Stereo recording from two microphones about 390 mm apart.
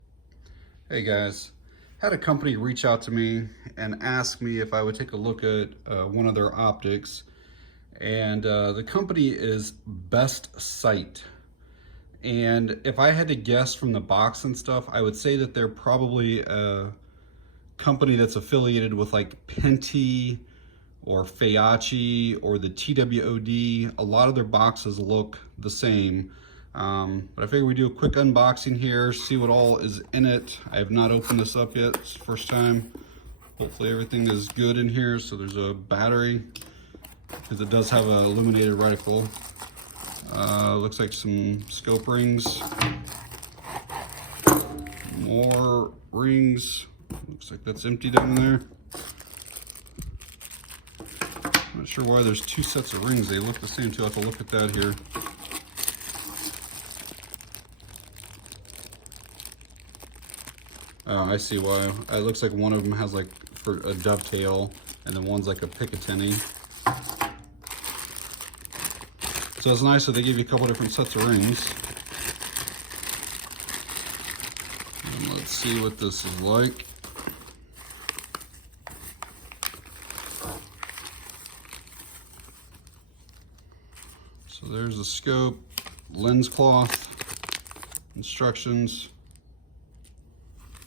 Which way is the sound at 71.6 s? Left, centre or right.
Centre.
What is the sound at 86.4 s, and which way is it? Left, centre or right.
Speech, centre.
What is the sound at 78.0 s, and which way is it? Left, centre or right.
Crumpling, centre.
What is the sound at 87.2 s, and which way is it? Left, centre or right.
Crumpling, centre.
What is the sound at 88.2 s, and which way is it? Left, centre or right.
Speech, centre.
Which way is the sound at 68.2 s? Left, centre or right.
Centre.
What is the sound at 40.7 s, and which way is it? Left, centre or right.
Speech, centre.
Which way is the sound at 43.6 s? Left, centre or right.
Centre.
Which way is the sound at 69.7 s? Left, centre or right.
Centre.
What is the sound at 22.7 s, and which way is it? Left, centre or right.
Speech, centre.